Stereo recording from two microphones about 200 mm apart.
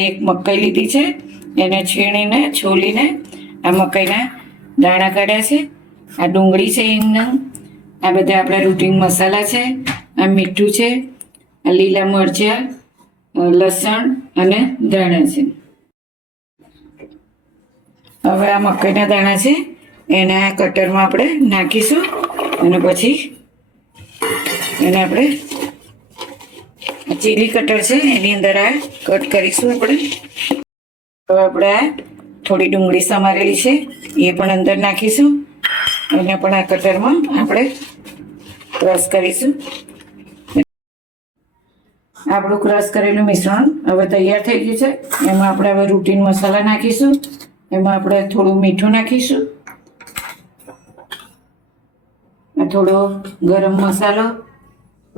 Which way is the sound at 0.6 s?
35° right (ahead or behind).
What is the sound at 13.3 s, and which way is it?
Speech, 40° right (ahead or behind).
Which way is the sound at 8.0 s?
30° right (ahead or behind).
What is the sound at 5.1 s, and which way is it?
Speech, 35° right (ahead or behind).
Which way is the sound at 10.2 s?
35° right (ahead or behind).